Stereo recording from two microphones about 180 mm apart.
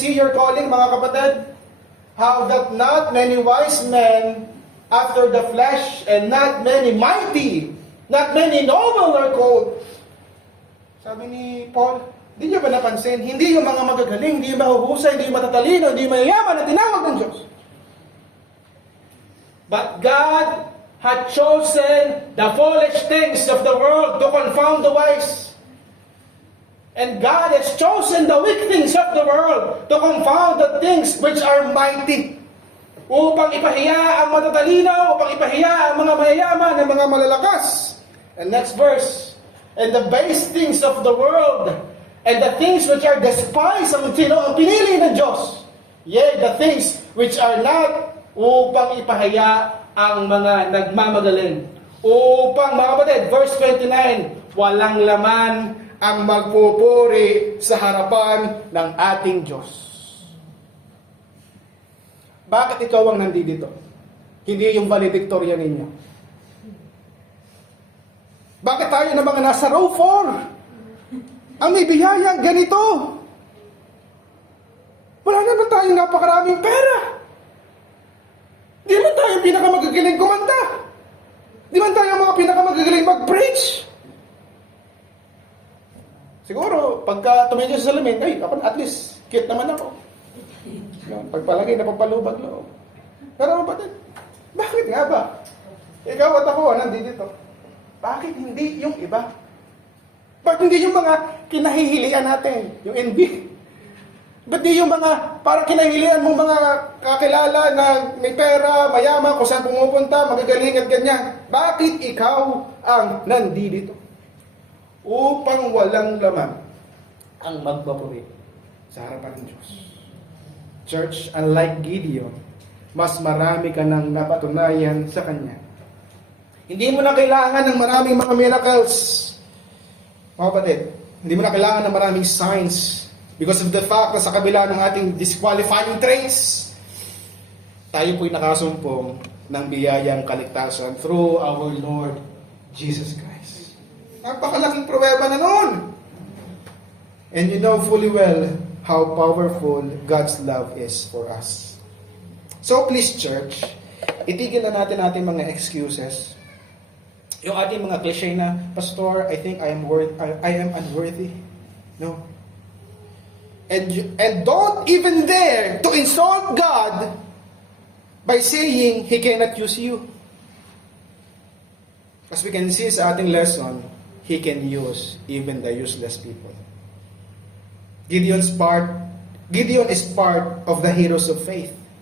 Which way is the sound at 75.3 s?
30° right (ahead or behind).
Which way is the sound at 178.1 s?
40° right (ahead or behind).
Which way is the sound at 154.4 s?
30° right (ahead or behind).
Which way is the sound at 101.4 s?
30° right (ahead or behind).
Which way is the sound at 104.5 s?
30° right (ahead or behind).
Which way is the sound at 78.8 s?
35° right (ahead or behind).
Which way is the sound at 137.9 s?
35° right (ahead or behind).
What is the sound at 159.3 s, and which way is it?
A man's voice, 40° right (ahead or behind).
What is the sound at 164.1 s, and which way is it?
A man's voice, 35° right (ahead or behind).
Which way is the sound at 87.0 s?
35° right (ahead or behind).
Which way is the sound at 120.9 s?
35° right (ahead or behind).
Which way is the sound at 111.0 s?
35° right (ahead or behind).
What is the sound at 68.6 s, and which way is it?
Speech, 30° right (ahead or behind).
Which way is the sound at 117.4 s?
30° right (ahead or behind).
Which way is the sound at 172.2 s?
40° right (ahead or behind).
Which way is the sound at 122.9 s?
35° right (ahead or behind).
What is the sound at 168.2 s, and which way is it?
A man's voice, 35° right (ahead or behind).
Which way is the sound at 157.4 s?
30° right (ahead or behind).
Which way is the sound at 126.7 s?
25° right (ahead or behind).